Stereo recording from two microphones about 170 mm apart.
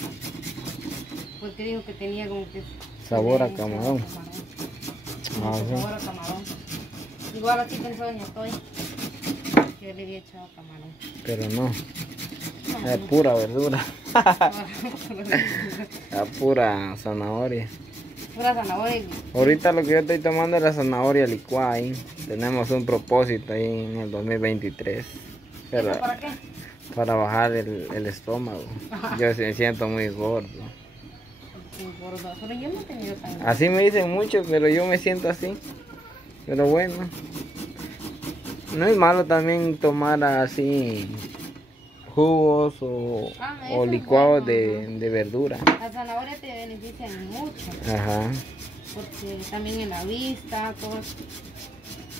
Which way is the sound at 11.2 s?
10° left (ahead or behind).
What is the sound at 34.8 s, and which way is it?
Speech, 25° left (ahead or behind).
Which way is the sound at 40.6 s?
30° left (ahead or behind).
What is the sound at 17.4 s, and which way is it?
Speech, 15° left (ahead or behind).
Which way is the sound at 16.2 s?
5° left (ahead or behind).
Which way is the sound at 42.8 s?
25° left (ahead or behind).